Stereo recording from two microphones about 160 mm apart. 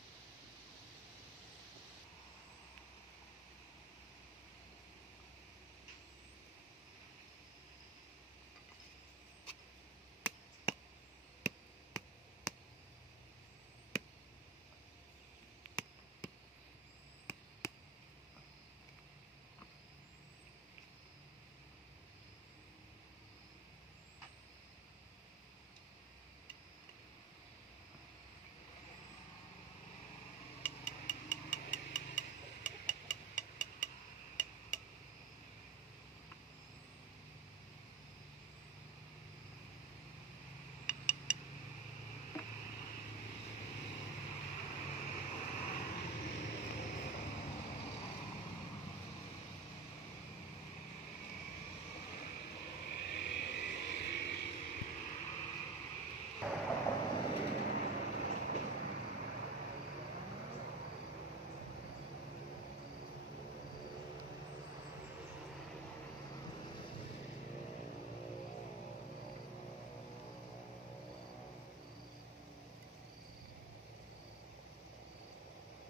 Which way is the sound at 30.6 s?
55° left (ahead or behind).